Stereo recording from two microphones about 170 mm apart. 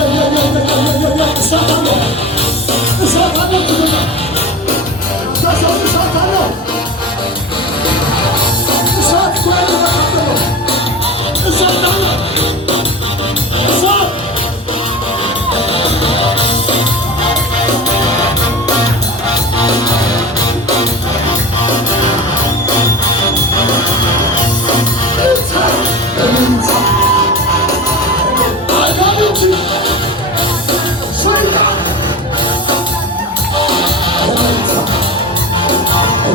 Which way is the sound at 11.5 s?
35° left (ahead or behind).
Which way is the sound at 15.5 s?
30° left (ahead or behind).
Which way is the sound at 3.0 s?
35° left (ahead or behind).